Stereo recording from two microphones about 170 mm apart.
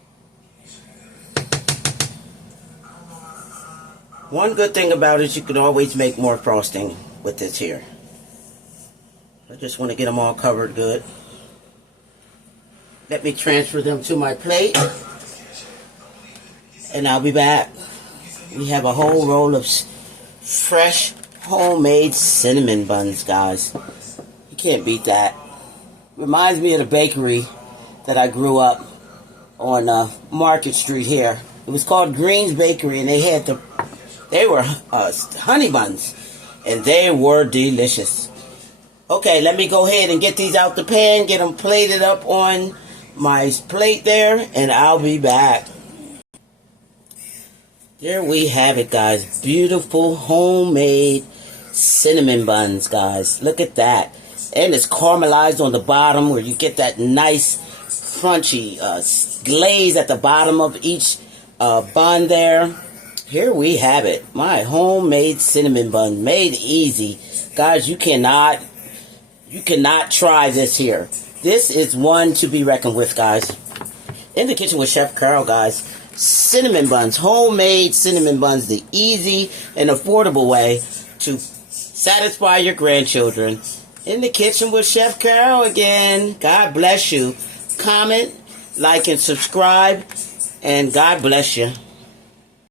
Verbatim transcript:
One good thing about it is you can always make more frosting with this here. I just want to get them all covered good. Let me transfer them to my plate, and I'll be back. We have a whole roll of fresh homemade cinnamon buns, guys. You can't beat that. Reminds me of the bakery that I grew up on uh, Market Street here. It was called Green's Bakery, and they had the they were uh, honey buns, and they were delicious. Okay, let me go ahead and get these out the pan, get them plated up on my plate there, and I'll be back. There we have it, guys. Beautiful homemade cinnamon buns, guys. Look at that. And it's caramelized on the bottom where you get that nice crunchy uh, glaze at the bottom of each uh, bun there. Here we have it. My homemade cinnamon bun, made easy. Guys, you cannot, you cannot try this here. This is one to be reckoned with, guys. In the Kitchen with Chef Carol, guys. Cinnamon buns, homemade cinnamon buns, the easy and affordable way to satisfy your grandchildren. In the Kitchen with Chef Carol again. God bless you. Comment, like, and subscribe, and God bless you.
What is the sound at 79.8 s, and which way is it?
Speech, 40° right (ahead or behind).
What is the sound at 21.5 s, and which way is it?
Speech, 35° right (ahead or behind).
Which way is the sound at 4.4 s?
45° right (ahead or behind).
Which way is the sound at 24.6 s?
25° right (ahead or behind).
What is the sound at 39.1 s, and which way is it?
A man's voice, 45° right (ahead or behind).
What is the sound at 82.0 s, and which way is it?
A woman's voice, 35° right (ahead or behind).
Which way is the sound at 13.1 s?
50° right (ahead or behind).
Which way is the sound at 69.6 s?
30° right (ahead or behind).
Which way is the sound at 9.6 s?
40° right (ahead or behind).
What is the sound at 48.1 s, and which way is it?
Speech, 40° right (ahead or behind).